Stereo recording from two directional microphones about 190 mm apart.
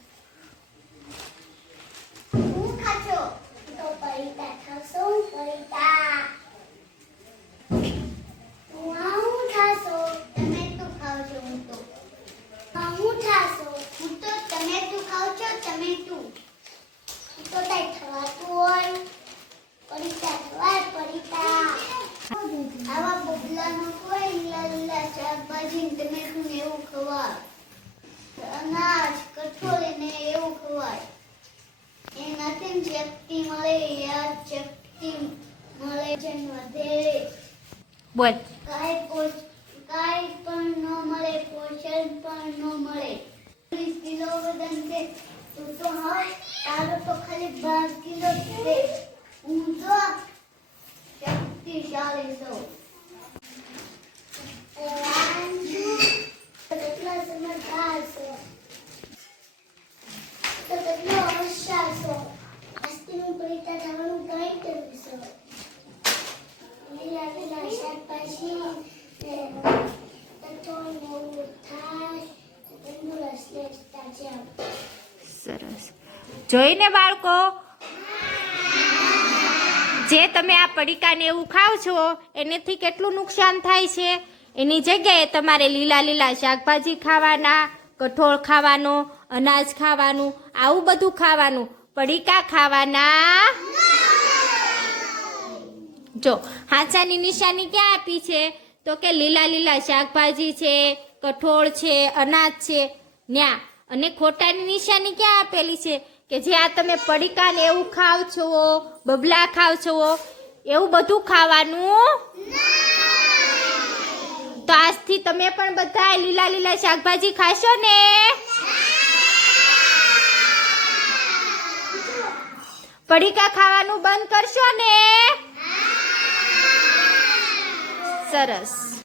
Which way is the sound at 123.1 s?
10° left (ahead or behind).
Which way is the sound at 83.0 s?
15° left (ahead or behind).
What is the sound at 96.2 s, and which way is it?
A woman's voice, 5° right (ahead or behind).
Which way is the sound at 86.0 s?
5° left (ahead or behind).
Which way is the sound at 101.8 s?
20° right (ahead or behind).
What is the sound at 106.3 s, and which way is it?
A woman's voice, 5° left (ahead or behind).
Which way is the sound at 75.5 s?
5° right (ahead or behind).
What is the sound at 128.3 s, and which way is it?
A woman's voice, 10° right (ahead or behind).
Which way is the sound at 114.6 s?
Centre (ahead or behind).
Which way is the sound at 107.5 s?
15° left (ahead or behind).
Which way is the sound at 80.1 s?
10° right (ahead or behind).